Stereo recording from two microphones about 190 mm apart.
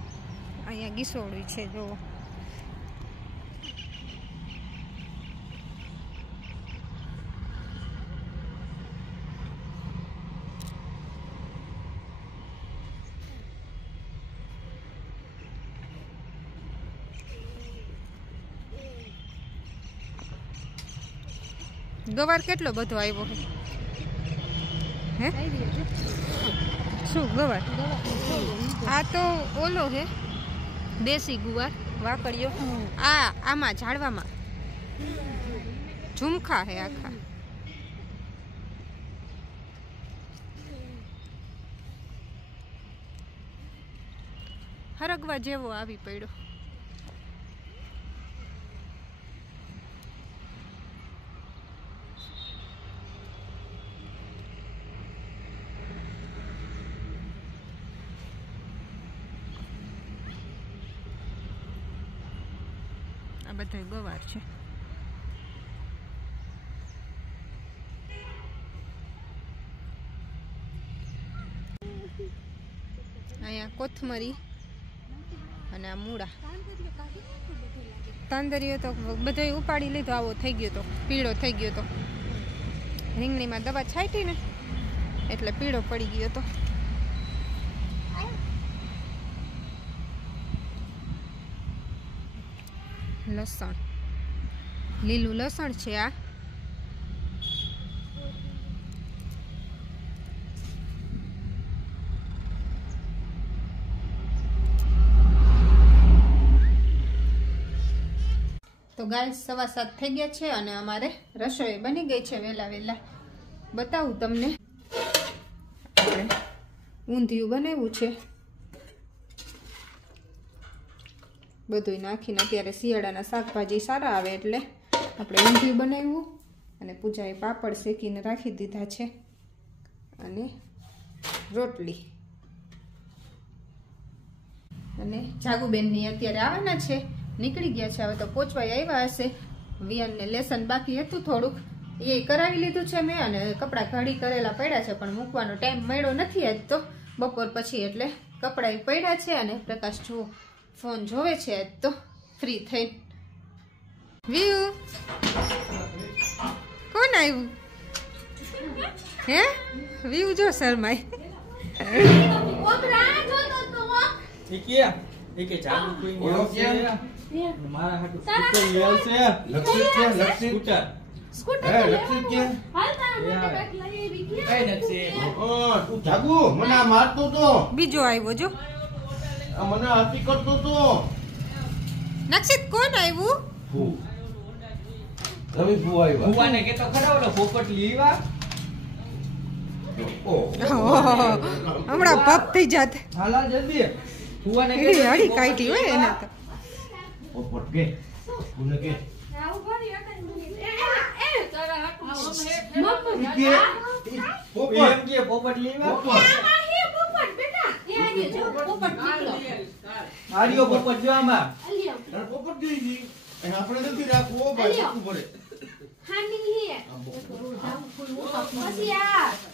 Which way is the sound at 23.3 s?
55° right (ahead or behind).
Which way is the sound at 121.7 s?
5° left (ahead or behind).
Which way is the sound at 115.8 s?
5° left (ahead or behind).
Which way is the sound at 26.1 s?
50° right (ahead or behind).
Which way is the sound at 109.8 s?
Centre (ahead or behind).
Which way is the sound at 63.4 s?
10° right (ahead or behind).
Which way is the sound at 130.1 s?
15° left (ahead or behind).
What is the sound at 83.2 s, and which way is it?
Speech, 5° right (ahead or behind).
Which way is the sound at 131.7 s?
5° left (ahead or behind).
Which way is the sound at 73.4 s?
Centre (ahead or behind).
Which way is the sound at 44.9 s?
10° right (ahead or behind).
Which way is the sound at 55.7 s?
50° right (ahead or behind).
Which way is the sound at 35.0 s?
55° right (ahead or behind).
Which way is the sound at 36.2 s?
5° right (ahead or behind).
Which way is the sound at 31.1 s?
Centre (ahead or behind).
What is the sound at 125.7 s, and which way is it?
Speech, 25° left (ahead or behind).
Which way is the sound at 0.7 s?
5° right (ahead or behind).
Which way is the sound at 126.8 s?
10° left (ahead or behind).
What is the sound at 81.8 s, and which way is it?
Vehicle, 65° right (ahead or behind).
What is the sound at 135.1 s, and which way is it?
A woman's voice, 10° left (ahead or behind).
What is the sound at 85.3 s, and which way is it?
Speech, 5° left (ahead or behind).